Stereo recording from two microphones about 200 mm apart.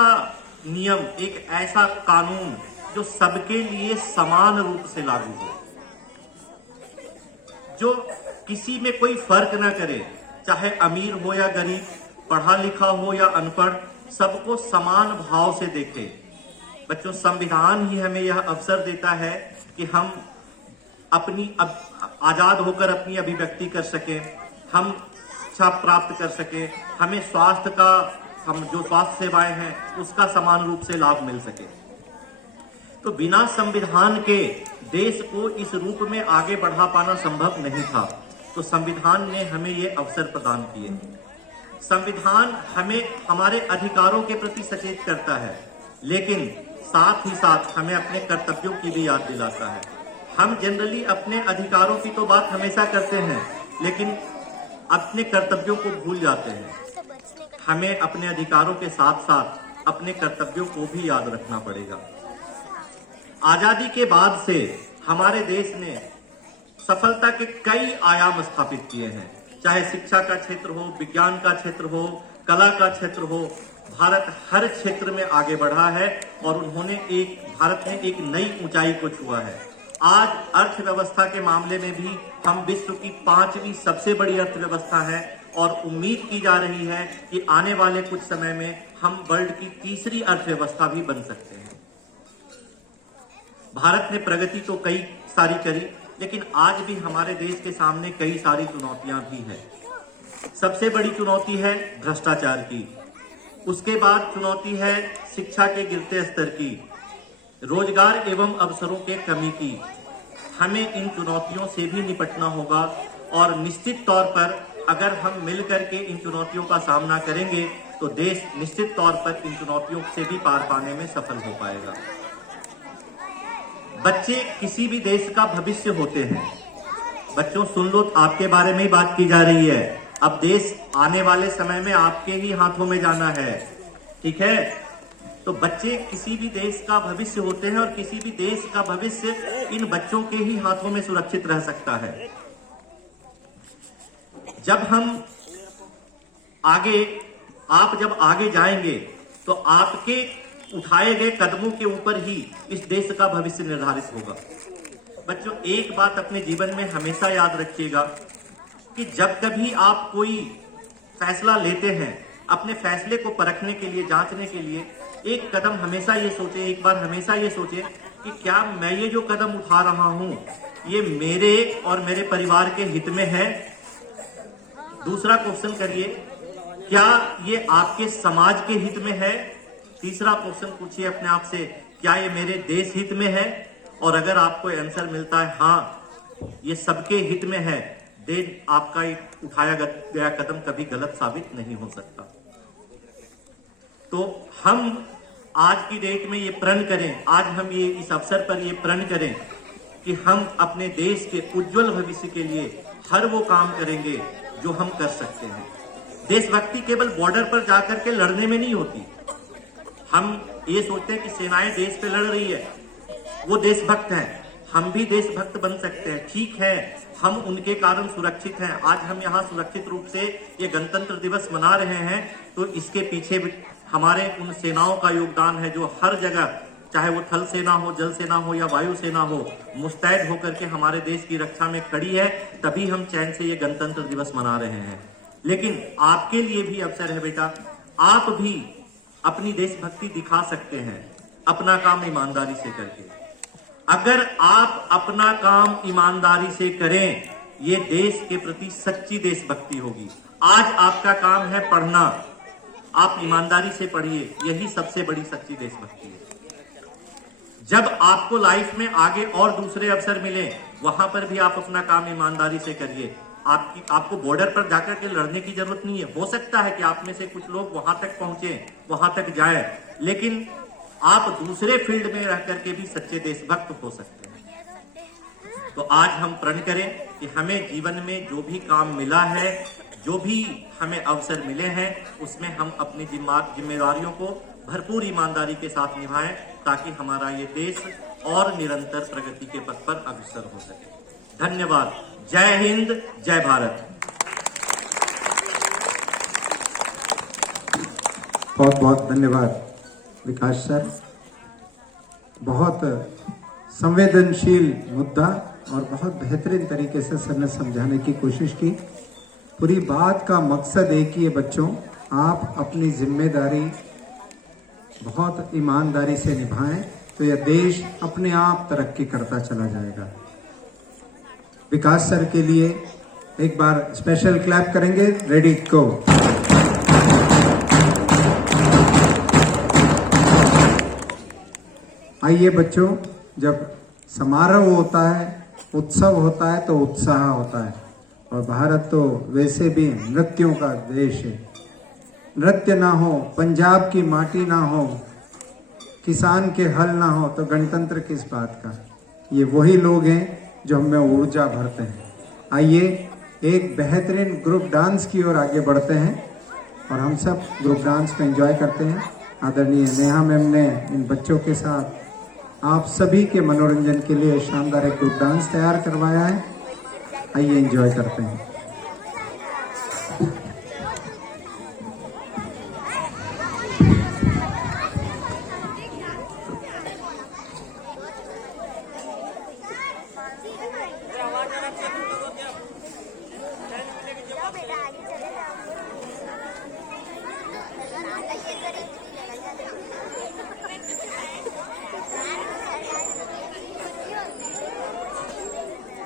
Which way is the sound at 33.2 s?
25° right (ahead or behind).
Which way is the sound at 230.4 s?
25° right (ahead or behind).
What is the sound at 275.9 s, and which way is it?
A man's voice, 25° right (ahead or behind).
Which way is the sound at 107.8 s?
25° right (ahead or behind).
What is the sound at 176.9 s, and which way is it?
A man's voice, 25° right (ahead or behind).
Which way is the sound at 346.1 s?
25° right (ahead or behind).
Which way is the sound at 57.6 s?
25° right (ahead or behind).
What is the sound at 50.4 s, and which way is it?
A man's voice, 25° right (ahead or behind).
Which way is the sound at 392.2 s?
60° right (ahead or behind).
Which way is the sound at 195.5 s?
25° right (ahead or behind).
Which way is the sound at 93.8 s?
25° right (ahead or behind).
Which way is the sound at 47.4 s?
25° right (ahead or behind).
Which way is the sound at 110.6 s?
25° right (ahead or behind).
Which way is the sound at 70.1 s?
25° right (ahead or behind).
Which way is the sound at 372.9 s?
50° right (ahead or behind).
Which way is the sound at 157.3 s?
25° right (ahead or behind).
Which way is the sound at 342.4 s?
25° right (ahead or behind).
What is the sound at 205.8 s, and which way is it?
A man's voice, 30° right (ahead or behind).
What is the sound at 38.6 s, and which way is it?
A man's voice, 25° right (ahead or behind).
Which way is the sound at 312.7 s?
30° right (ahead or behind).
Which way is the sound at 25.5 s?
25° right (ahead or behind).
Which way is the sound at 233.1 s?
25° right (ahead or behind).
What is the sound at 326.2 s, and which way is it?
Thump, 15° right (ahead or behind).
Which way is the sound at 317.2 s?
25° right (ahead or behind).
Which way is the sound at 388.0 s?
65° right (ahead or behind).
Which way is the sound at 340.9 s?
25° right (ahead or behind).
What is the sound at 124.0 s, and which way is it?
A man's voice, 25° right (ahead or behind).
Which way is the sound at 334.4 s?
25° right (ahead or behind).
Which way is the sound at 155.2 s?
25° right (ahead or behind).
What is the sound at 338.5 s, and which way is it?
A man's voice, 25° right (ahead or behind).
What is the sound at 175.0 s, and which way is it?
A man's voice, 25° right (ahead or behind).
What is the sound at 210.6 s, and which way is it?
A man's voice, 25° right (ahead or behind).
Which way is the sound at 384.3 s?
55° right (ahead or behind).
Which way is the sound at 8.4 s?
25° right (ahead or behind).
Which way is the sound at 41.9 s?
25° right (ahead or behind).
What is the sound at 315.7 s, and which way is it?
A man's voice, 25° right (ahead or behind).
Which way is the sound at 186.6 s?
25° right (ahead or behind).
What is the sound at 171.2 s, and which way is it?
A man's voice, 25° right (ahead or behind).